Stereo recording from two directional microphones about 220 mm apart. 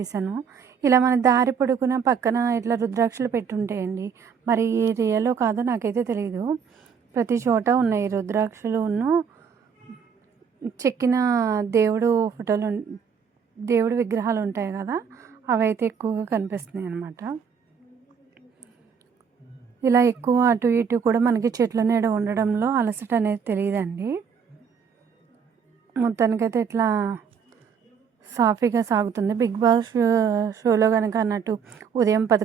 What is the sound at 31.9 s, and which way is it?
A woman's voice, 15° right (ahead or behind).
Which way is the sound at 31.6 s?
5° right (ahead or behind).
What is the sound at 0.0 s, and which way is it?
A woman's voice, 15° right (ahead or behind).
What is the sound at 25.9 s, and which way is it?
A woman's voice, 10° right (ahead or behind).